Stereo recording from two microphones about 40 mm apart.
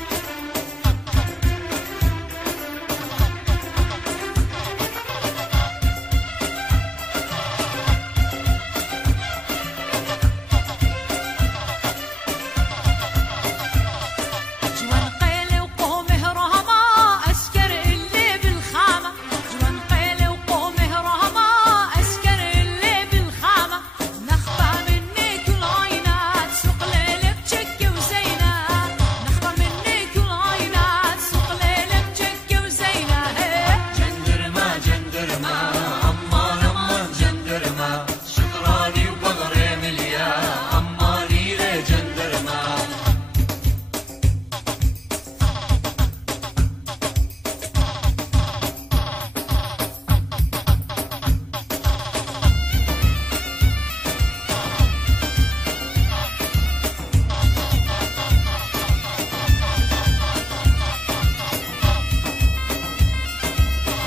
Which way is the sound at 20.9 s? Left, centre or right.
Left.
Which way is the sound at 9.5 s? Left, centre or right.
Left.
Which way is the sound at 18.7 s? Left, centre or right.
Centre.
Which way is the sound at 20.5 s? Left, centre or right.
Centre.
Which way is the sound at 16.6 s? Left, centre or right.
Left.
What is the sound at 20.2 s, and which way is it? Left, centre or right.
Music, left.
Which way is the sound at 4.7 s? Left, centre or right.
Left.